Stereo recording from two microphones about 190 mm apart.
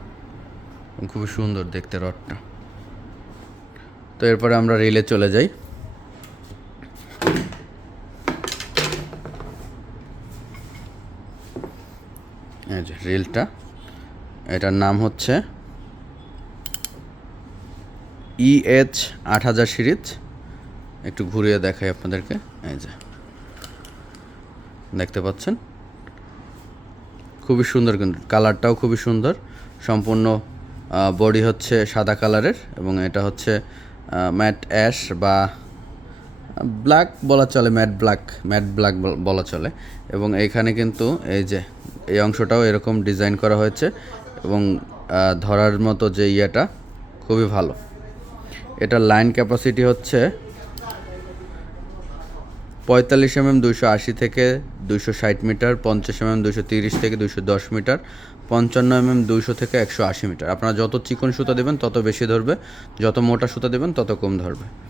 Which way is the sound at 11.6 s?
10° left (ahead or behind).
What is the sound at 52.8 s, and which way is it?
Speech, 5° right (ahead or behind).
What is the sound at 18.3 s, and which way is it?
Speech, 5° right (ahead or behind).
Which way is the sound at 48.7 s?
5° right (ahead or behind).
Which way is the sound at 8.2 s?
Centre (ahead or behind).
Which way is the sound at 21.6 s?
Centre (ahead or behind).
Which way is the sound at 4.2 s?
5° left (ahead or behind).